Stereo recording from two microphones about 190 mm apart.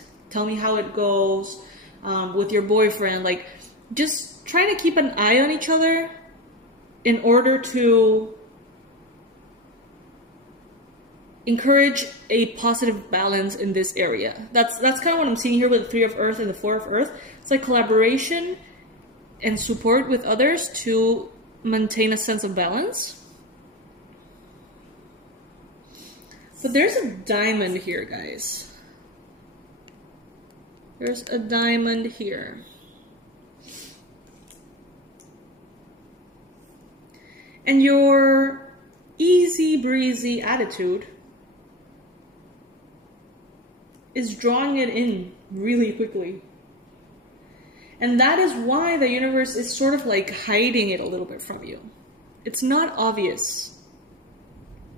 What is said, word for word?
Tell me how it goes um, with your boyfriend. Like, just try to keep an eye on each other in order to encourage a positive balance in this area. That's that's kind of what I'm seeing here with the Three of Earth and the Four of Earth. It's like collaboration and support with others to maintain a sense of balance. But there's a diamond here, guys. There's a diamond here. And your easy breezy attitude is drawing it in really quickly. And that is why the universe is sort of like hiding it a little bit from you. It's not obvious.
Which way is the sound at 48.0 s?
50° right (ahead or behind).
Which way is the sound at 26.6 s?
50° right (ahead or behind).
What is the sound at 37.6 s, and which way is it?
A woman's voice, 50° right (ahead or behind).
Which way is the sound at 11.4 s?
40° right (ahead or behind).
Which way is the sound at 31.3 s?
50° right (ahead or behind).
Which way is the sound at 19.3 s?
45° right (ahead or behind).